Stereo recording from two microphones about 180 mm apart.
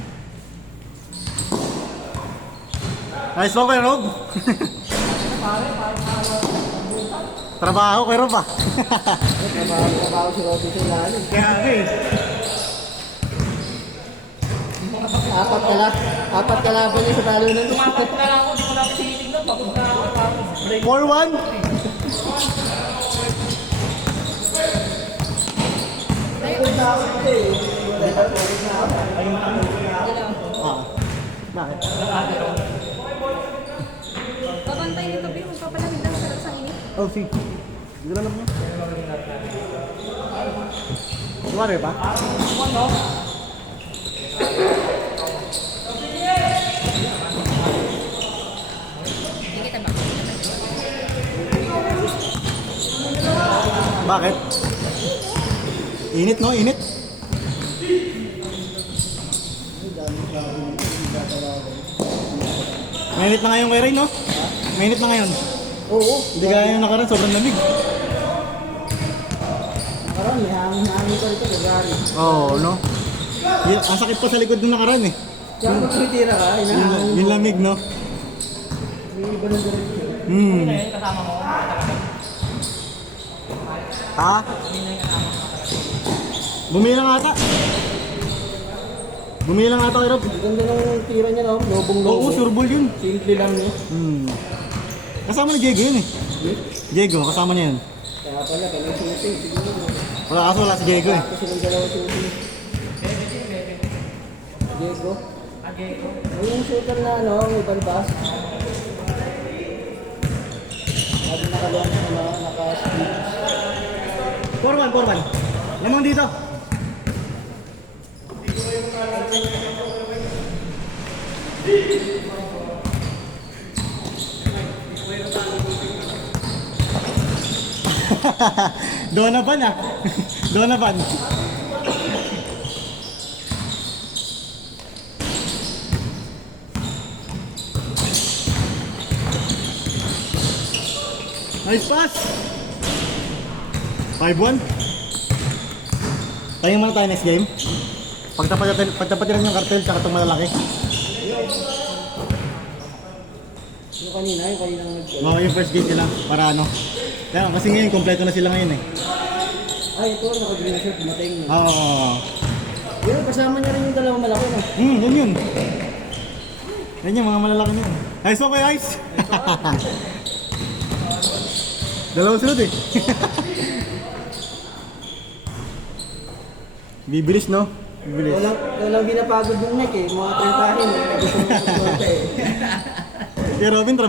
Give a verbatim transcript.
Nice one kay Rob. Trabaho kay Rob ah. Trabaho, trabaho si Rob sa ilalim. Kaya eh. Apat ka lang. Apat ka lang ba niya sa talo na ito? Tumapat ka lang ako. Hindi ko lang sinitig na. Pagod na ako. four one. Ah. Bakit? Babantay nito ba yung papalamig lang sa isang init? Oh, sige. Hindi na lang mo. Kumari ba? Ano? Bakit? Init no? Init? Mainit na ngayon kay Ray, no? Mainit na ngayon. Oo. Hindi kaya yung nakaraan, sobrang lamig. Nakaraan, may hangin pa rito, February. Oo, no? Ang sakit pa sa likod nung nakaraan eh. Kaya kung tumitira ka, yung, yung lamig, no? May iba ng direksyon. Hmm. Kasama mo? Ha? Bumili lang ata. Bumili lang ata kay Rob. Ganda ng tira niya, no? Lobong-lobo. Oo, surbol yun. Simple lang niya. Hmm. Kasama ni Diego yun eh. Hmm? Diego, kasama niya yun. Kaya pala, kaya shooting. Wala kaso, wala si Diego eh. Kasi silang dalawa shooting. Diego? Ah, Diego? O yung shooter na ano, may balbas. Lagi nakaluan na mga naka-split. four one, four one. Lamang dito. Donovan ah. Donovan. Nice pass. five one. Tayo muna tayo next game. Pagtapatiran yung kartel tsaka itong malalaki. Yung kanina, yung kanina mga yung first game nila para ano. Kaya kasi ngayon, kompleto na sila ngayon eh. Ay, ito, naka-green shirt, dumating. Oo. Oh, oh, oh. Yun, kasama niya rin yung dalawang malaki no? Hmm, yun yun. Yan yung mga malalaki nyo. Nice one kay Ice! Dalawang sunod eh. Bibilis no? Bibilis. Walang, walang binapagod yung neck eh. Mga trentahin eh. Gusto mo ito eh. Si Robin,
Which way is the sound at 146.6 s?
35° left (ahead or behind).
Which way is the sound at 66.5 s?
35° left (ahead or behind).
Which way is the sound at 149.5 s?
25° right (ahead or behind).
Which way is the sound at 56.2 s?
35° right (ahead or behind).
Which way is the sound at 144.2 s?
50° left (ahead or behind).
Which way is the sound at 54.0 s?
10° right (ahead or behind).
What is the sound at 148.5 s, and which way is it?
Speech, centre (ahead or behind).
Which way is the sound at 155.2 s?
50° right (ahead or behind).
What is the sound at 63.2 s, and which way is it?
Speech, 35° left (ahead or behind).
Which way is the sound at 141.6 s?
60° left (ahead or behind).